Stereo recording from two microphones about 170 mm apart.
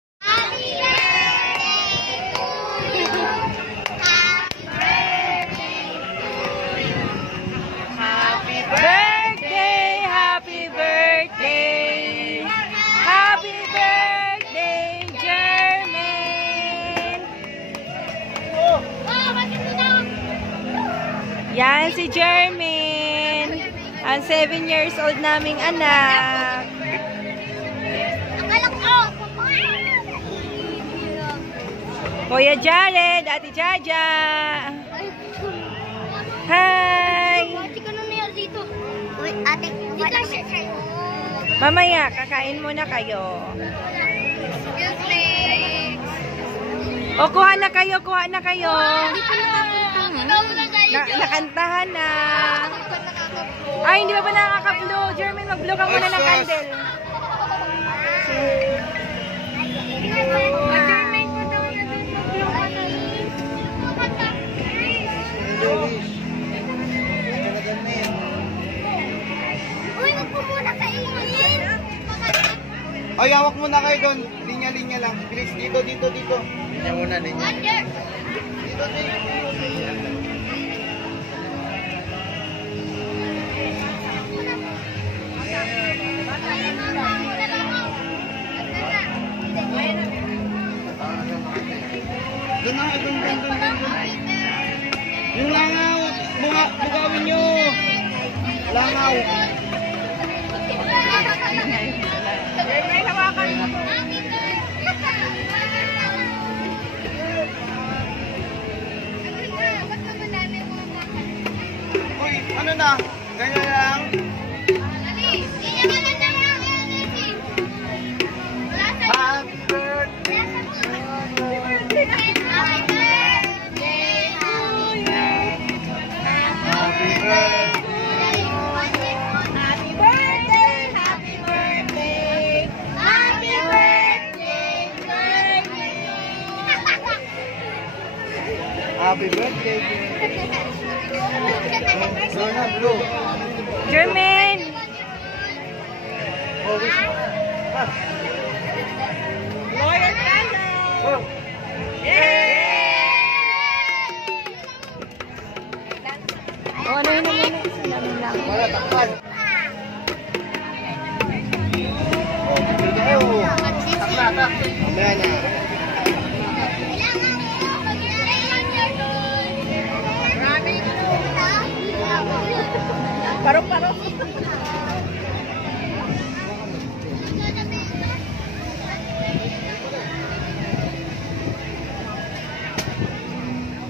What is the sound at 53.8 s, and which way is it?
Speech, centre (ahead or behind).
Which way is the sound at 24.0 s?
Centre (ahead or behind).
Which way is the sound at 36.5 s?
5° right (ahead or behind).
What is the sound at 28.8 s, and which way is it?
Music, 40° right (ahead or behind).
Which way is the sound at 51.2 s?
15° right (ahead or behind).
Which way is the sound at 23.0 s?
5° right (ahead or behind).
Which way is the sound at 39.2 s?
20° right (ahead or behind).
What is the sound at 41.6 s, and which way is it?
Speech, 10° right (ahead or behind).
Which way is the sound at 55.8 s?
60° right (ahead or behind).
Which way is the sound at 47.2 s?
Centre (ahead or behind).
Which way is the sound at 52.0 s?
10° left (ahead or behind).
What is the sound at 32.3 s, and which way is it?
A woman's voice, 10° right (ahead or behind).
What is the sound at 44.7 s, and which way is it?
Chatter, 55° right (ahead or behind).